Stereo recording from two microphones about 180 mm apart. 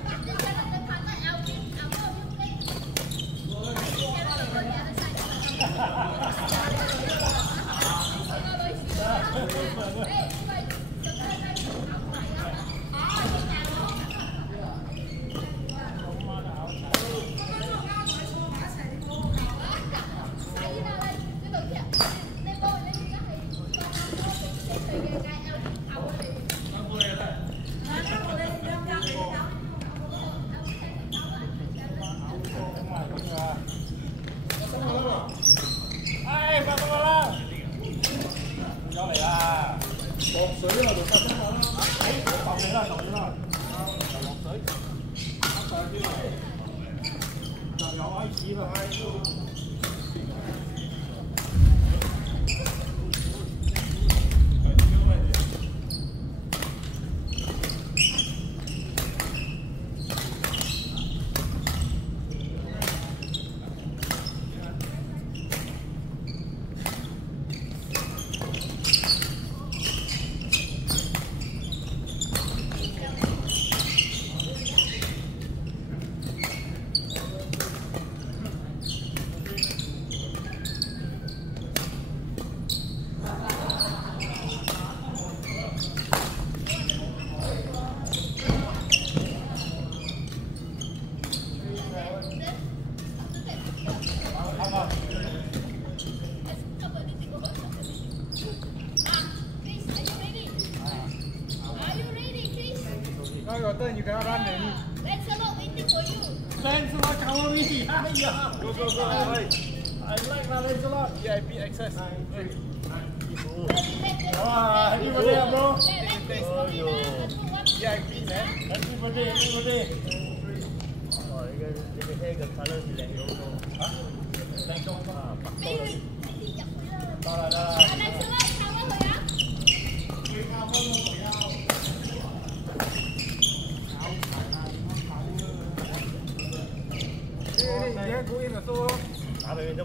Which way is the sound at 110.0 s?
25° right (ahead or behind).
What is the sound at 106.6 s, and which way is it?
Speech, 25° right (ahead or behind).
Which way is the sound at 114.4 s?
30° right (ahead or behind).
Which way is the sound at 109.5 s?
60° right (ahead or behind).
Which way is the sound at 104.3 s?
40° right (ahead or behind).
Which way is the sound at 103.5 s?
5° left (ahead or behind).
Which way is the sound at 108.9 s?
40° right (ahead or behind).